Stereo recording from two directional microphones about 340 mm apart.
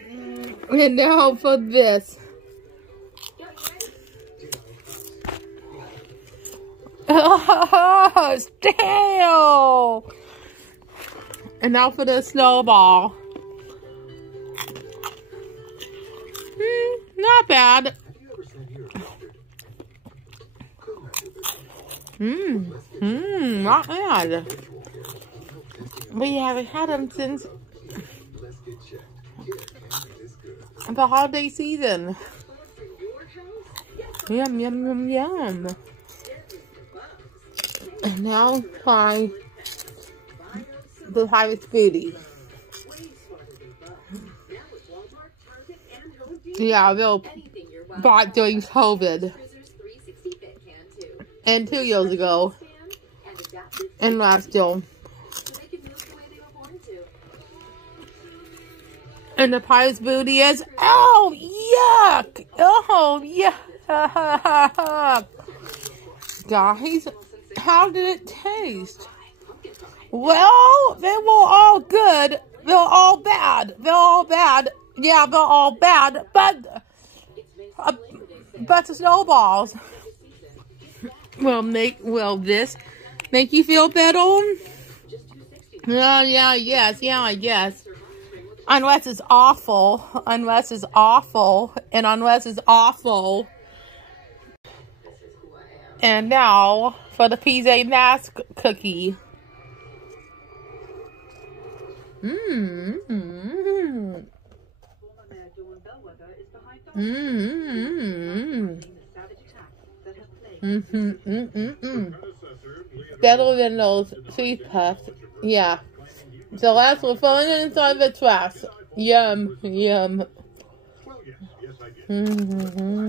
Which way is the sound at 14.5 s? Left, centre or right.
Centre.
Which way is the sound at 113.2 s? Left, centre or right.
Centre.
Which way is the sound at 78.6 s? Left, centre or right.
Centre.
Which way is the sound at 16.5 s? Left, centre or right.
Centre.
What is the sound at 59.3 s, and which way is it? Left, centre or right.
Speech, centre.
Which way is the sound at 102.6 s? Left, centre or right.
Centre.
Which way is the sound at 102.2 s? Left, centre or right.
Centre.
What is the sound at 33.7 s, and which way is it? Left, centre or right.
Speech, centre.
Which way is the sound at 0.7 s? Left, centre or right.
Centre.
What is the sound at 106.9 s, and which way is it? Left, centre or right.
Carnatic music, centre.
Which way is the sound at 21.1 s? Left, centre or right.
Centre.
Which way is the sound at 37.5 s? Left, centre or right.
Centre.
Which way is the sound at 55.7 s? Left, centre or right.
Left.